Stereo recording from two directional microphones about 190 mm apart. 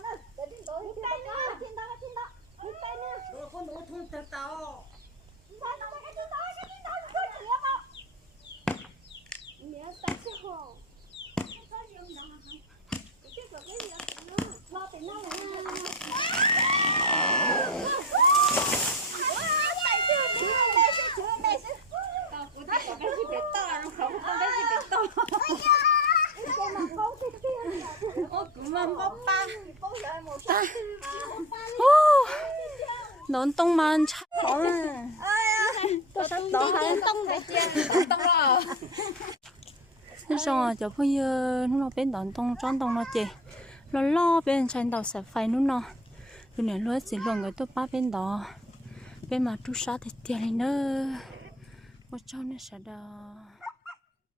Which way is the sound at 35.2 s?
15° right (ahead or behind).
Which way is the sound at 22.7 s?
45° right (ahead or behind).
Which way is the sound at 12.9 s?
5° left (ahead or behind).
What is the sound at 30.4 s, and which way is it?
Whimper, 50° right (ahead or behind).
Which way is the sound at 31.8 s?
Centre (ahead or behind).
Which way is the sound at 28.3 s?
65° right (ahead or behind).